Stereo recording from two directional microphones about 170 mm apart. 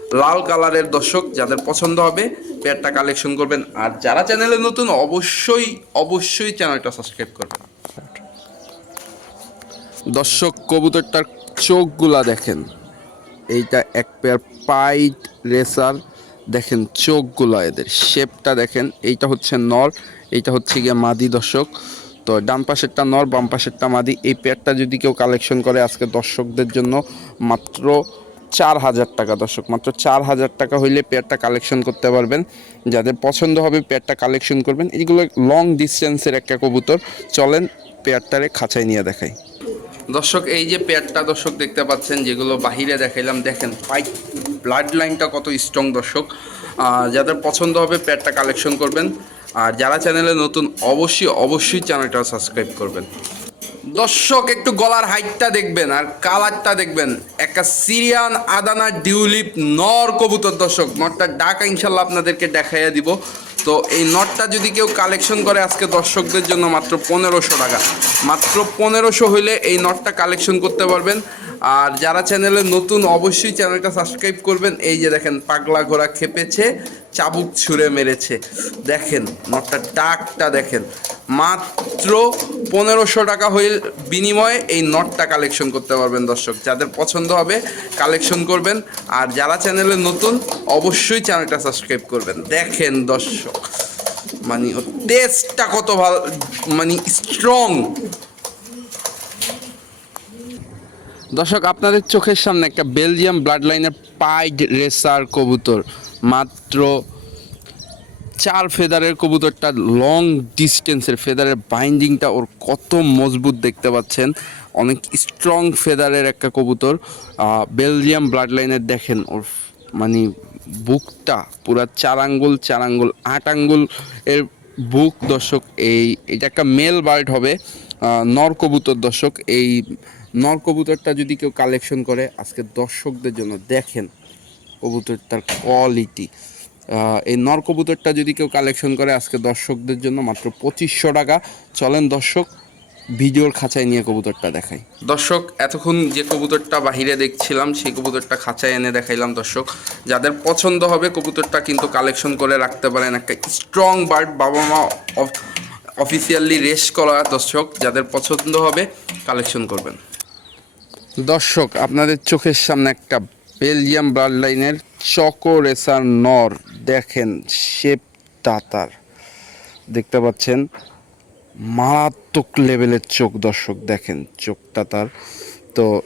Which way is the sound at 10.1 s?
70° left (ahead or behind).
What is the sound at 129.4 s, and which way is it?
Speech, 70° left (ahead or behind).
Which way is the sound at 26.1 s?
10° left (ahead or behind).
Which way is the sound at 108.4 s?
60° left (ahead or behind).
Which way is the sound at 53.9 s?
10° left (ahead or behind).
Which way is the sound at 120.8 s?
50° left (ahead or behind).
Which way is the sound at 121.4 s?
40° left (ahead or behind).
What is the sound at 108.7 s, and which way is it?
Speech, 40° left (ahead or behind).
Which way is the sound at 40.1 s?
5° left (ahead or behind).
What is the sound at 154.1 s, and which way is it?
Speech, 5° left (ahead or behind).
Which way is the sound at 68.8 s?
Centre (ahead or behind).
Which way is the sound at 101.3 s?
30° left (ahead or behind).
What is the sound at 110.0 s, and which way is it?
Speech, 35° left (ahead or behind).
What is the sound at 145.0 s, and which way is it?
Speech, centre (ahead or behind).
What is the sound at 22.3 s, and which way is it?
A man's voice, 20° left (ahead or behind).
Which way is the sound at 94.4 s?
5° left (ahead or behind).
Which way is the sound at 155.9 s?
Centre (ahead or behind).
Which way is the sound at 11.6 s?
25° left (ahead or behind).